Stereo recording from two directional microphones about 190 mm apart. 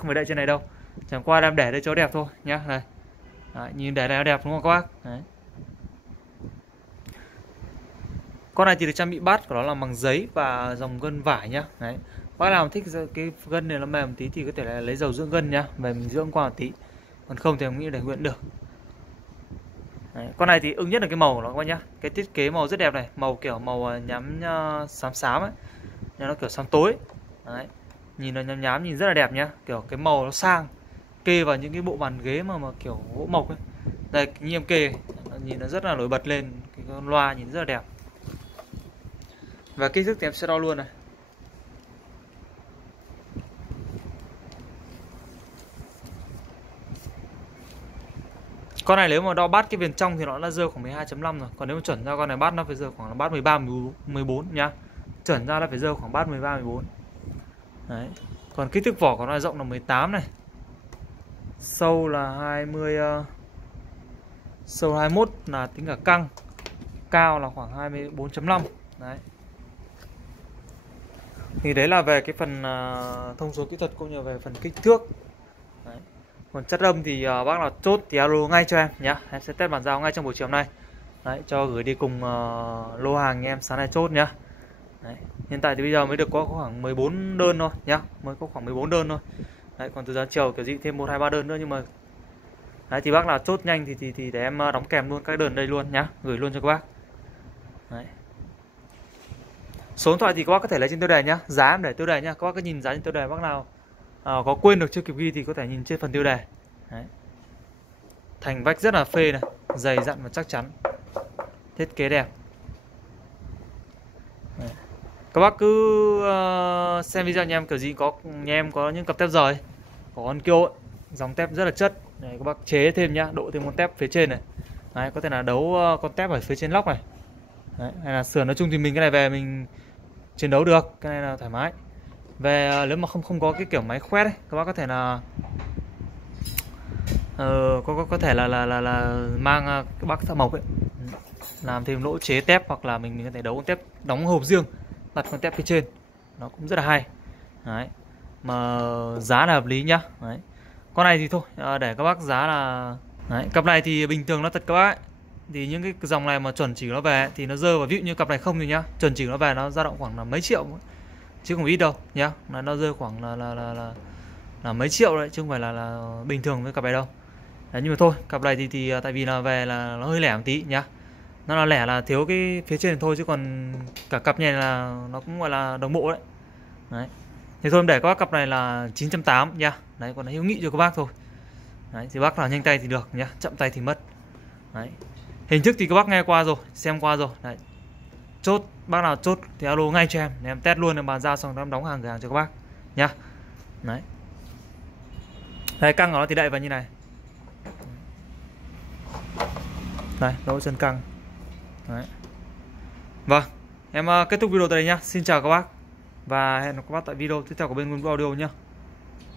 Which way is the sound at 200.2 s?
10° right (ahead or behind).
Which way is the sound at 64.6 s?
20° left (ahead or behind).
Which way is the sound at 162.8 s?
Centre (ahead or behind).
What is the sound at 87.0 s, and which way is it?
Speech, 5° left (ahead or behind).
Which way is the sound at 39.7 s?
15° left (ahead or behind).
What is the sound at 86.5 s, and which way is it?
Speech, 10° right (ahead or behind).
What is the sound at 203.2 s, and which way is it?
Speech, centre (ahead or behind).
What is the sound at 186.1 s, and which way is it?
Speech, centre (ahead or behind).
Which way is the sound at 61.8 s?
10° left (ahead or behind).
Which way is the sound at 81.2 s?
10° right (ahead or behind).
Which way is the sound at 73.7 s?
30° left (ahead or behind).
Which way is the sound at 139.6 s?
Centre (ahead or behind).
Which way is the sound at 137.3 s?
Centre (ahead or behind).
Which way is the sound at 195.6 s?
10° right (ahead or behind).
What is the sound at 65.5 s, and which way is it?
Speech, 5° right (ahead or behind).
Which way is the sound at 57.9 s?
Centre (ahead or behind).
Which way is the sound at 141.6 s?
5° left (ahead or behind).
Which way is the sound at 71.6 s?
10° left (ahead or behind).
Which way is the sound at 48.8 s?
Centre (ahead or behind).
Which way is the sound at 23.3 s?
5° left (ahead or behind).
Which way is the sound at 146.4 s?
5° left (ahead or behind).